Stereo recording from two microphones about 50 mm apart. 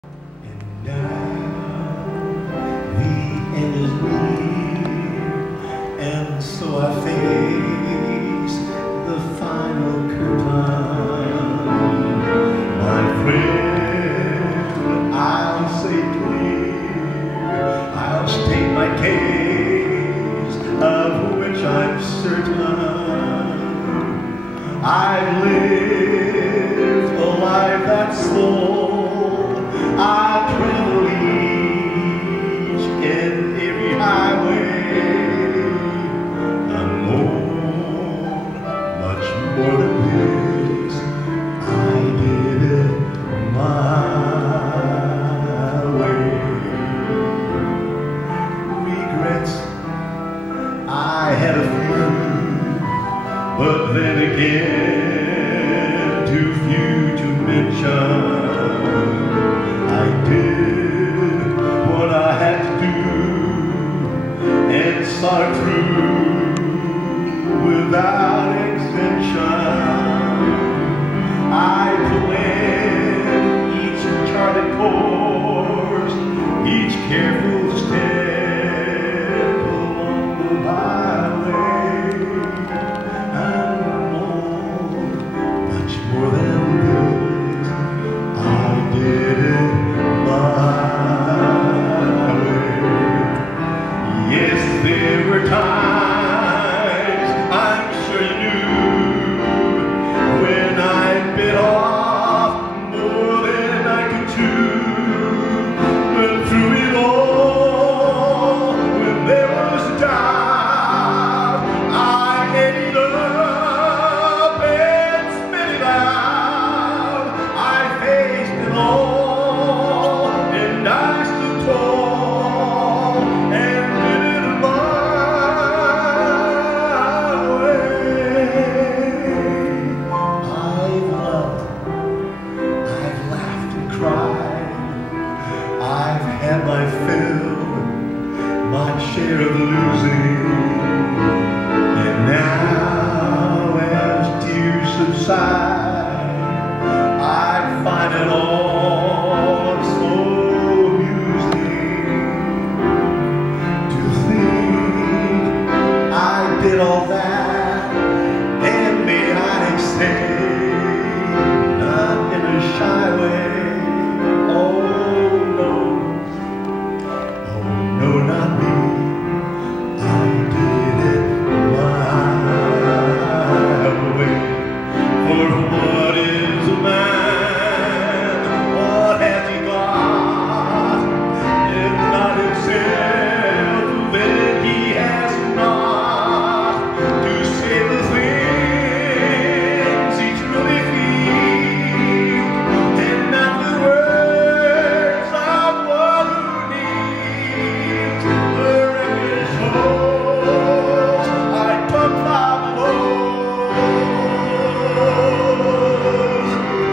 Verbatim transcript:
And now the end is near, and so I face the final curtain. My friend, I'll say clear, I'll state my case, of which I'm certain. I've lived a life that's full. I travel each and every highway, unknown, much more than this. I did it my way. Regrets, I had a few, but then again, too few to mention. I did what I had to do and saw it through without exemption. I planned each charted course, each careful step along the highway. And more, much more than this, I did it my way. Yes, there were times, I'm sure you knew, when I bit off more than I could chew. But through it all, when there was doubt, I ended up and spit it out. I faced it all, and I stood tall, and did it my way. I've loved, I've laughed and cried, I've had my fill, my share of losing, and now as tears subside, I find it all so amusing to think I did all that, and may I say, not in a shy way. Oh no, oh no, not me. I did it my way. For what is a man? What has he got? If not himself, then he has not to say the things he truly feels, and not the words of one who needs. The record shows I took five blows.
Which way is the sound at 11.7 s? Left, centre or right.
Centre.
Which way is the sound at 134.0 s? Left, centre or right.
Centre.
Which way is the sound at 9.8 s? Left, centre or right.
Left.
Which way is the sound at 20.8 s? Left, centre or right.
Left.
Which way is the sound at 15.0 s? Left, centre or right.
Left.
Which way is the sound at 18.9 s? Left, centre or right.
Left.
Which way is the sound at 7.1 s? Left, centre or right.
Centre.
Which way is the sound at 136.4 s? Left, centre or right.
Centre.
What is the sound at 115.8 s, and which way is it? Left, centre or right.
Music, left.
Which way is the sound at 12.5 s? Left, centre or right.
Left.